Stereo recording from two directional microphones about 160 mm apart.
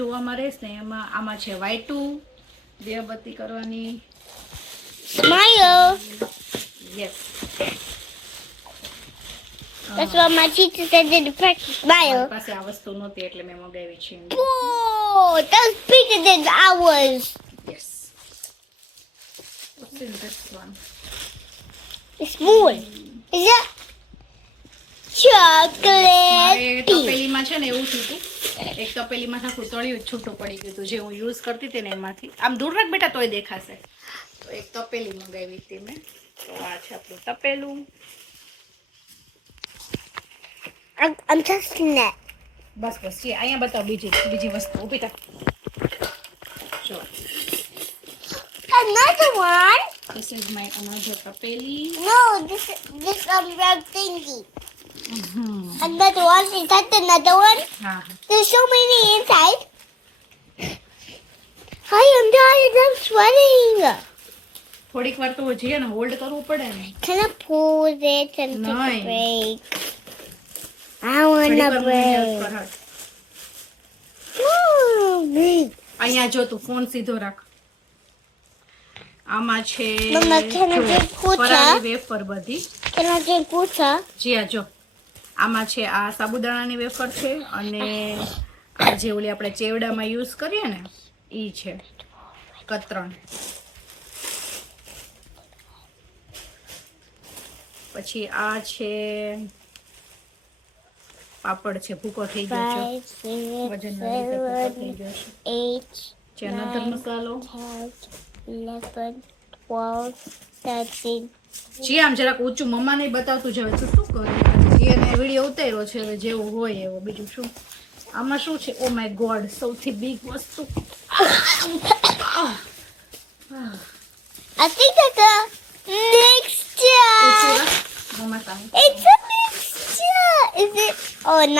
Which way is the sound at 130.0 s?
15° left (ahead or behind).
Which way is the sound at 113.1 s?
25° right (ahead or behind).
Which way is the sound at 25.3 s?
5° left (ahead or behind).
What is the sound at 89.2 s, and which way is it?
Speech, 15° left (ahead or behind).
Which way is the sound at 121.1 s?
10° right (ahead or behind).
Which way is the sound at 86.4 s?
10° left (ahead or behind).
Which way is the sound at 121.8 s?
Centre (ahead or behind).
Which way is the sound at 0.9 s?
10° right (ahead or behind).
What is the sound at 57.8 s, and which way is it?
A child's voice, 5° right (ahead or behind).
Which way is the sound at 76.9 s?
Centre (ahead or behind).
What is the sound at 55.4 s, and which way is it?
A child's voice, 10° left (ahead or behind).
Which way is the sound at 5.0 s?
Centre (ahead or behind).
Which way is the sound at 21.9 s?
15° left (ahead or behind).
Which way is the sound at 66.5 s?
Centre (ahead or behind).